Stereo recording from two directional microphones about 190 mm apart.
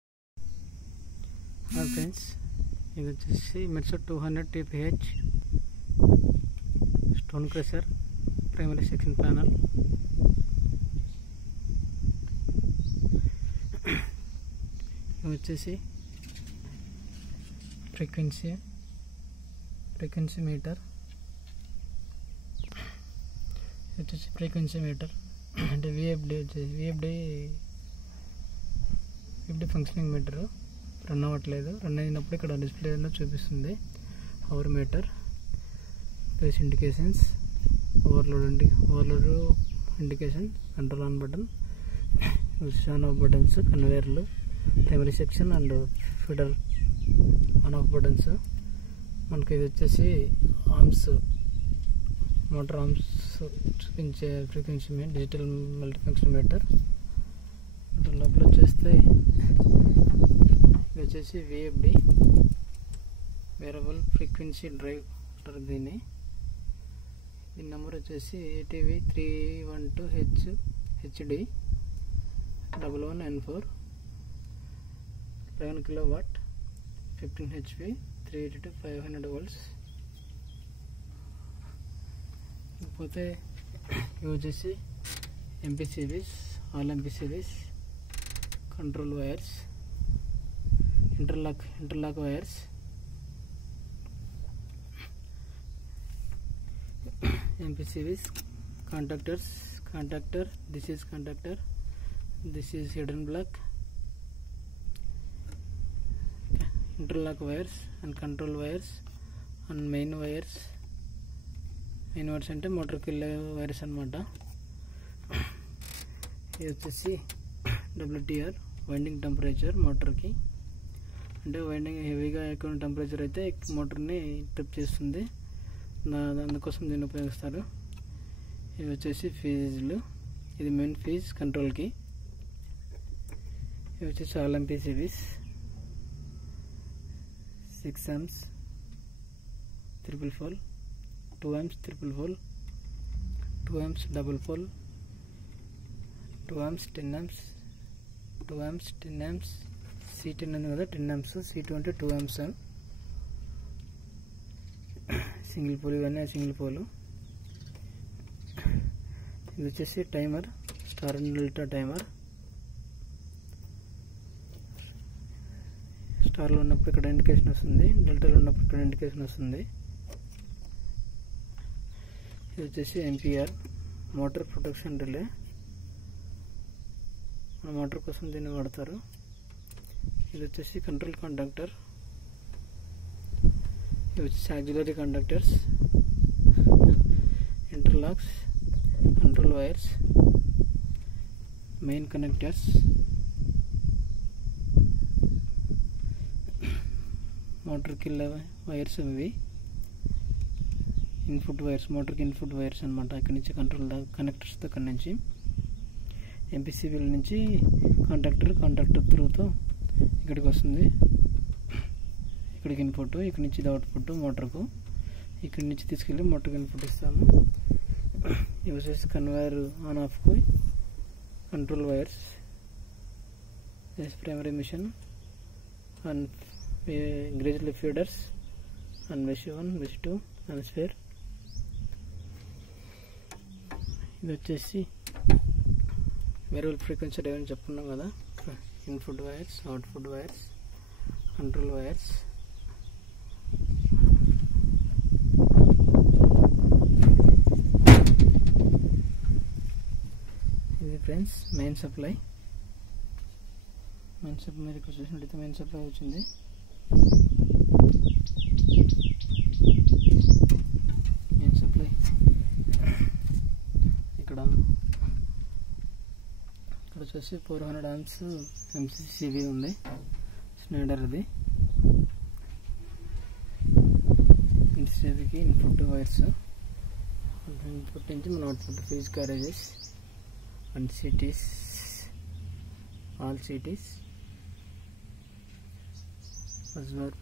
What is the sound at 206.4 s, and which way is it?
Speech, 10° right (ahead or behind).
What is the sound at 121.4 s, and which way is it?
Speech, 5° right (ahead or behind).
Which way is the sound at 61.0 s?
Centre (ahead or behind).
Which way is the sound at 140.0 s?
5° right (ahead or behind).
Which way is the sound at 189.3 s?
Centre (ahead or behind).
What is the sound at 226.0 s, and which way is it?
Speech, 5° right (ahead or behind).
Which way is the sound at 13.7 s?
10° left (ahead or behind).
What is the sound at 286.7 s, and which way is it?
Speech, 15° right (ahead or behind).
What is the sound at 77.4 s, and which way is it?
Speech, 5° right (ahead or behind).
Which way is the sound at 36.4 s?
10° right (ahead or behind).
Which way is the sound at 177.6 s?
5° right (ahead or behind).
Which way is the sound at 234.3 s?
5° right (ahead or behind).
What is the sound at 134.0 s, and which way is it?
Speech, 5° right (ahead or behind).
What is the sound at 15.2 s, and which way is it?
Speech, centre (ahead or behind).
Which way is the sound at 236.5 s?
Centre (ahead or behind).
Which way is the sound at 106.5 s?
Centre (ahead or behind).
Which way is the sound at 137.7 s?
15° right (ahead or behind).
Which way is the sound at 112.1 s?
5° right (ahead or behind).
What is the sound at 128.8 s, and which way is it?
Speech, 5° right (ahead or behind).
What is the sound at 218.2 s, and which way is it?
Speech, 10° right (ahead or behind).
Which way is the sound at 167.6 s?
10° right (ahead or behind).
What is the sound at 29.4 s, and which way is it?
Speech, 5° right (ahead or behind).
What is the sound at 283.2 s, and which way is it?
Speech, 15° right (ahead or behind).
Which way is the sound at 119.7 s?
5° right (ahead or behind).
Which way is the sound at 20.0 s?
5° right (ahead or behind).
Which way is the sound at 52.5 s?
Centre (ahead or behind).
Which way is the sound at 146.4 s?
10° right (ahead or behind).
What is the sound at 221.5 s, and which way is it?
Speech, 5° right (ahead or behind).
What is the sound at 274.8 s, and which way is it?
Speech, 10° right (ahead or behind).